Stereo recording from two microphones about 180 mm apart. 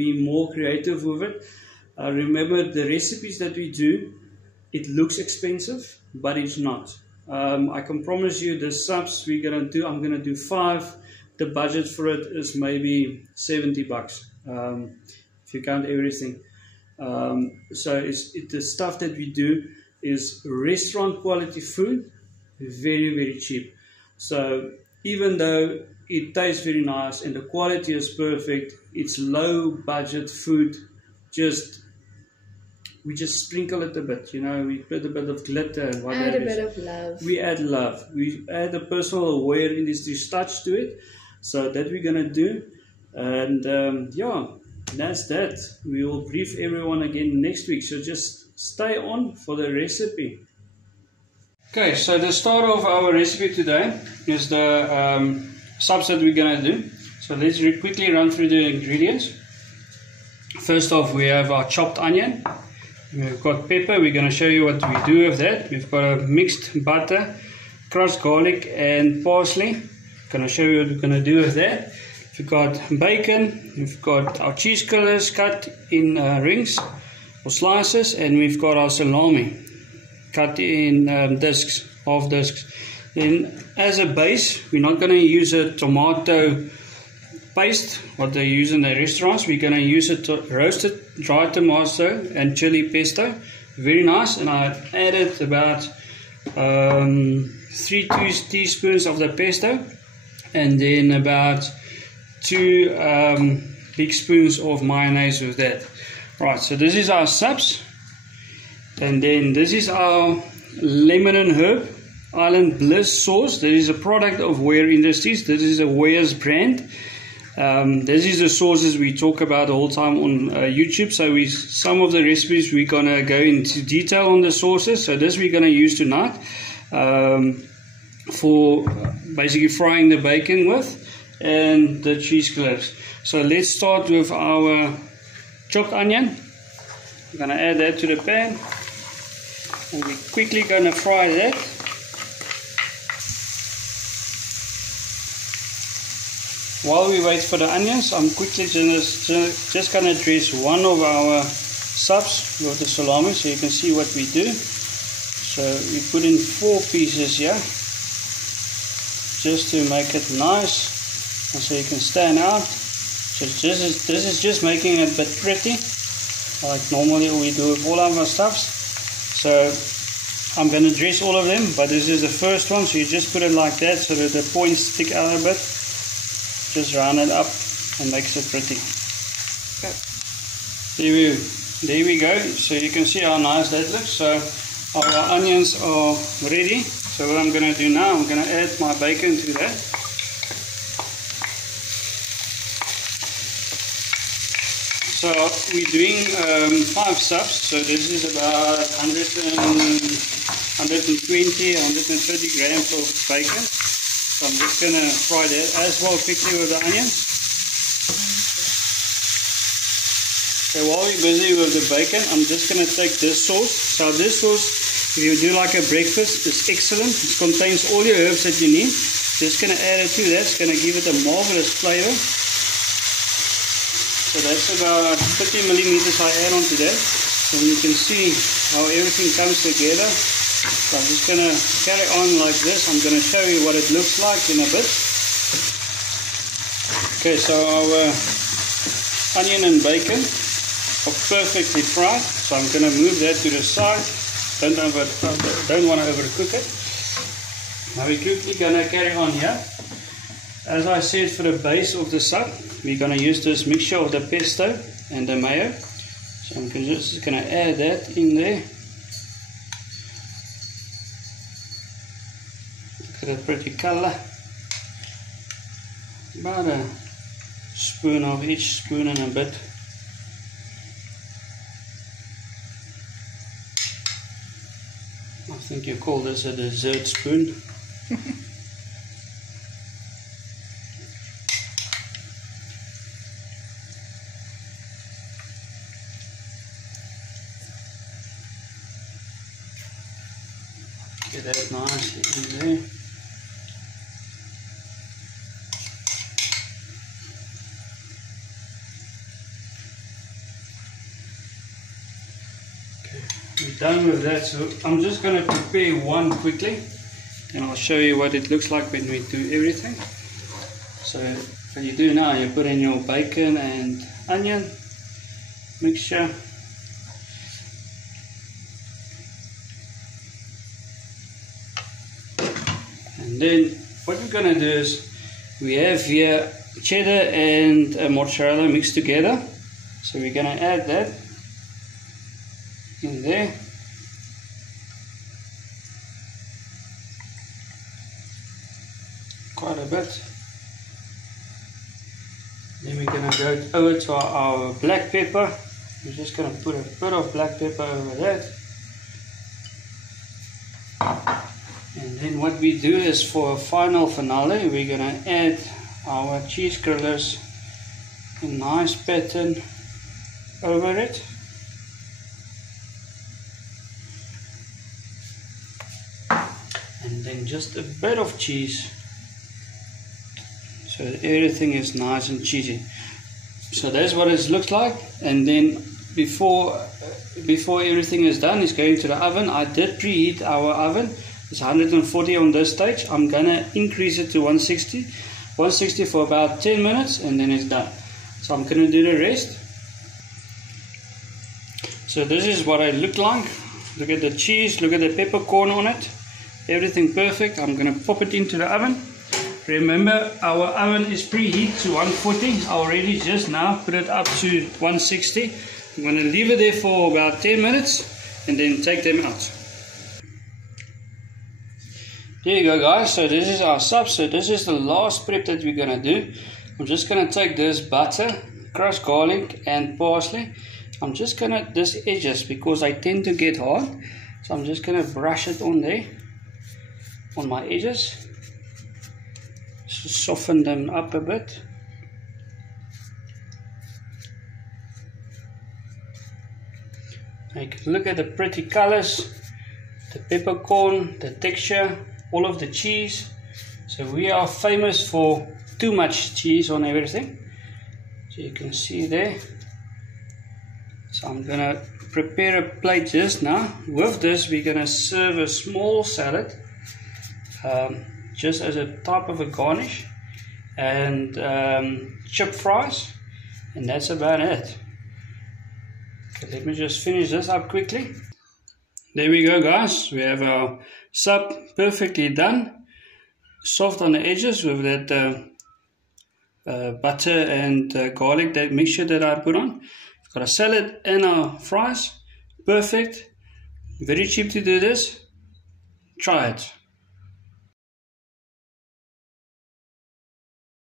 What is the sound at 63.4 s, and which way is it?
Speech, 50° right (ahead or behind).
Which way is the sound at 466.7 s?
35° right (ahead or behind).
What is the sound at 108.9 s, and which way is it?
Speech, 55° right (ahead or behind).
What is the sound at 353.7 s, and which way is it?
Speech, 35° right (ahead or behind).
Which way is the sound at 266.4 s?
45° right (ahead or behind).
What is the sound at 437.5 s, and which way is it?
Speech, 40° right (ahead or behind).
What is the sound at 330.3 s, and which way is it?
Speech, 45° right (ahead or behind).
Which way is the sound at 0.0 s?
15° left (ahead or behind).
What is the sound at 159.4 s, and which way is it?
Speech, 40° right (ahead or behind).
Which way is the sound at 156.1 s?
35° right (ahead or behind).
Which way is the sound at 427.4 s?
30° right (ahead or behind).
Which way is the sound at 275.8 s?
45° right (ahead or behind).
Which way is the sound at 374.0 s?
50° right (ahead or behind).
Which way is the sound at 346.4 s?
25° right (ahead or behind).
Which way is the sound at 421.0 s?
40° right (ahead or behind).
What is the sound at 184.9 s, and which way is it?
Speech, 50° right (ahead or behind).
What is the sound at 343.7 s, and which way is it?
Speech, 30° right (ahead or behind).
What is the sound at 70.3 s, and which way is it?
A man's voice, 55° right (ahead or behind).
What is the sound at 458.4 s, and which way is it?
Speech, 40° right (ahead or behind).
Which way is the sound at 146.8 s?
35° right (ahead or behind).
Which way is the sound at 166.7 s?
35° right (ahead or behind).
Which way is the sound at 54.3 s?
50° right (ahead or behind).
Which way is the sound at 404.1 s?
50° right (ahead or behind).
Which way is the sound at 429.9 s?
45° right (ahead or behind).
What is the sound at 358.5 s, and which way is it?
Speech, 35° right (ahead or behind).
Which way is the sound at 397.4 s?
50° right (ahead or behind).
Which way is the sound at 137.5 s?
40° right (ahead or behind).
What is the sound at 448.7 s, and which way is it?
Speech, 35° right (ahead or behind).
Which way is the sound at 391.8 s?
45° right (ahead or behind).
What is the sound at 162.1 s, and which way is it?
Speech, 40° right (ahead or behind).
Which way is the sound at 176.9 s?
35° right (ahead or behind).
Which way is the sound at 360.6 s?
35° right (ahead or behind).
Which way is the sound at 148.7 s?
45° right (ahead or behind).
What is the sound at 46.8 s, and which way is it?
Speech, 15° left (ahead or behind).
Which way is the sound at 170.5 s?
45° right (ahead or behind).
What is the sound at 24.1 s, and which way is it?
Speech, 15° left (ahead or behind).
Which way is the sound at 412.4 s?
45° right (ahead or behind).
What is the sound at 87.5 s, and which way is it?
A man's voice, 65° right (ahead or behind).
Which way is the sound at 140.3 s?
45° right (ahead or behind).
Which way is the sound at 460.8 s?
40° right (ahead or behind).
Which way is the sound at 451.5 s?
45° right (ahead or behind).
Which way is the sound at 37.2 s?
15° left (ahead or behind).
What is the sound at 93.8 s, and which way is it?
Speech, 60° right (ahead or behind).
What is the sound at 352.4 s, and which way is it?
A man's voice, 50° right (ahead or behind).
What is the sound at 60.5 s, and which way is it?
Speech, 55° right (ahead or behind).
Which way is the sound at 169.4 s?
40° right (ahead or behind).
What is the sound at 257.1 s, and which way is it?
Speech, 55° right (ahead or behind).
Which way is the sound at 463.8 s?
40° right (ahead or behind).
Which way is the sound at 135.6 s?
65° right (ahead or behind).